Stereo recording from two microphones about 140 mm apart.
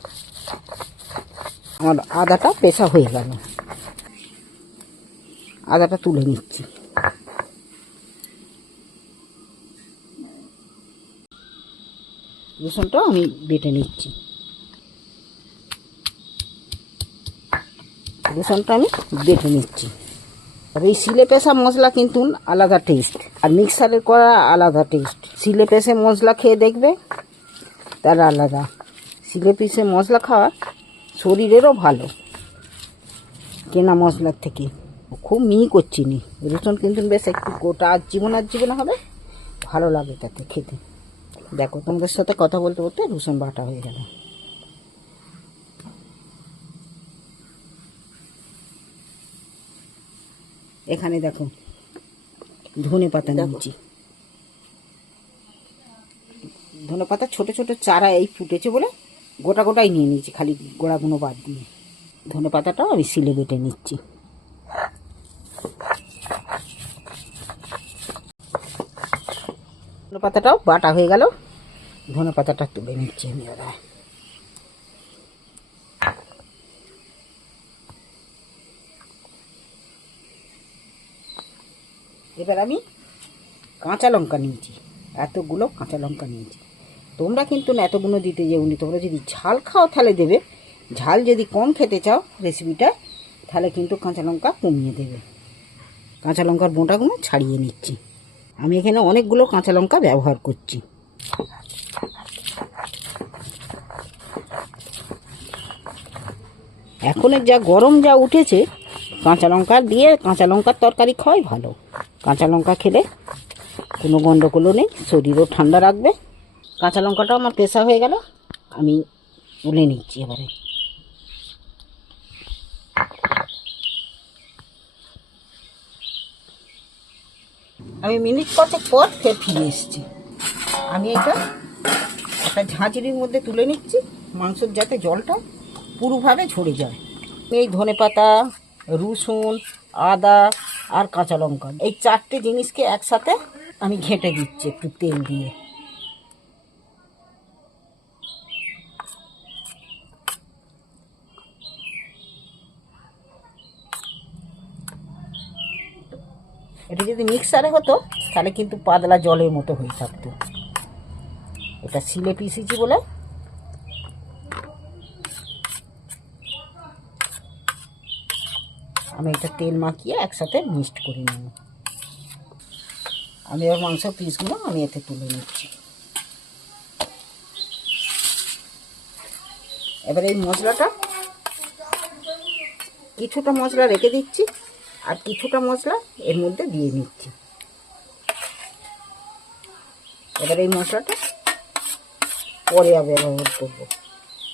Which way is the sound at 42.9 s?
45° left (ahead or behind).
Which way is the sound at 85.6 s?
45° left (ahead or behind).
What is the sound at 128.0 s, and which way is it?
A woman's voice, 15° right (ahead or behind).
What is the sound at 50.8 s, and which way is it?
Speech, 65° left (ahead or behind).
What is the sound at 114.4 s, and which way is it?
Speech, 60° left (ahead or behind).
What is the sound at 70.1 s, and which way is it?
Speech, 25° left (ahead or behind).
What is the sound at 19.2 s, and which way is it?
Speech, 20° left (ahead or behind).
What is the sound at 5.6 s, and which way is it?
Speech, 35° left (ahead or behind).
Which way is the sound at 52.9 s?
65° left (ahead or behind).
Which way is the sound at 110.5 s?
45° left (ahead or behind).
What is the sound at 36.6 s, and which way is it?
Speech, 30° left (ahead or behind).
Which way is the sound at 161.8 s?
20° left (ahead or behind).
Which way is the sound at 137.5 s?
Centre (ahead or behind).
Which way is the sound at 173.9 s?
20° left (ahead or behind).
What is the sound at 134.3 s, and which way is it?
Speech, 50° right (ahead or behind).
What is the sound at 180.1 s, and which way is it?
Dishes, 30° left (ahead or behind).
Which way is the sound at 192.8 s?
20° left (ahead or behind).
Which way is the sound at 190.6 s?
15° left (ahead or behind).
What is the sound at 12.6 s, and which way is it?
Speech, 50° left (ahead or behind).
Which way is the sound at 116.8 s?
25° left (ahead or behind).